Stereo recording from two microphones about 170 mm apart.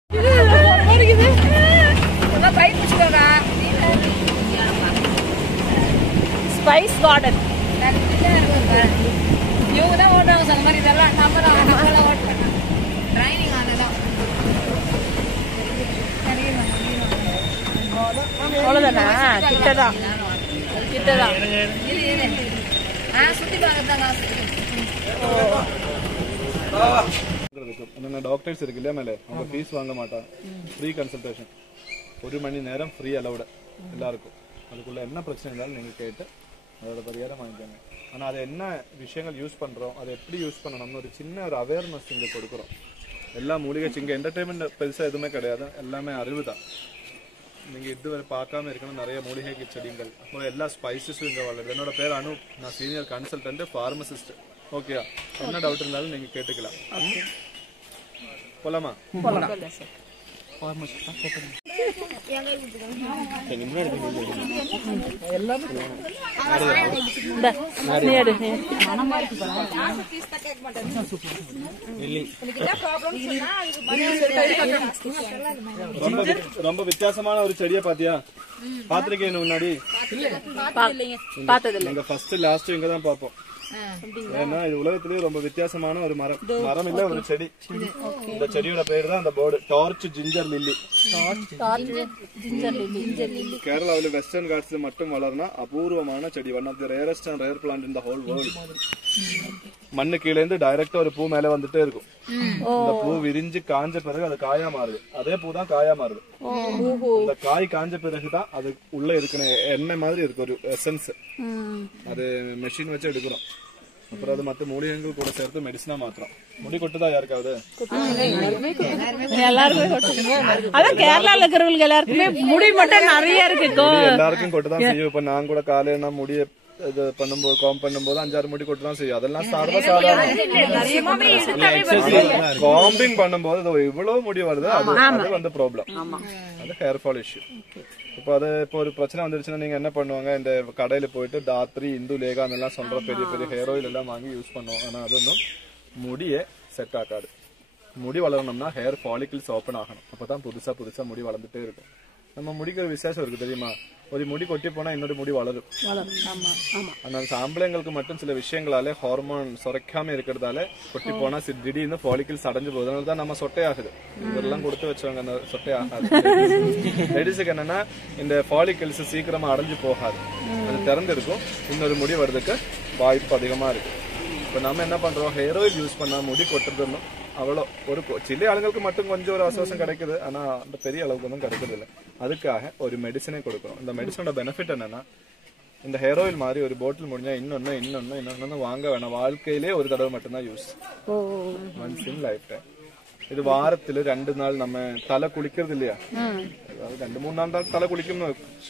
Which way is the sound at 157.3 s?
5° left (ahead or behind).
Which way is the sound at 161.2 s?
10° right (ahead or behind).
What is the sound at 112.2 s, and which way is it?
Speech, 65° right (ahead or behind).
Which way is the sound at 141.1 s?
10° left (ahead or behind).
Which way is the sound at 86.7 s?
30° right (ahead or behind).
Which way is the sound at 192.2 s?
10° left (ahead or behind).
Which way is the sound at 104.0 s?
15° right (ahead or behind).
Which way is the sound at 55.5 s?
10° left (ahead or behind).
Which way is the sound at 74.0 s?
55° right (ahead or behind).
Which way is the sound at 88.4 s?
45° right (ahead or behind).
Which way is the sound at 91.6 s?
10° right (ahead or behind).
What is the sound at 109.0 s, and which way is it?
Speech, 40° right (ahead or behind).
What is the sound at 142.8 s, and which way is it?
Speech, 35° right (ahead or behind).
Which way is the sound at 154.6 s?
15° left (ahead or behind).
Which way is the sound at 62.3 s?
70° right (ahead or behind).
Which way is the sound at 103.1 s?
5° left (ahead or behind).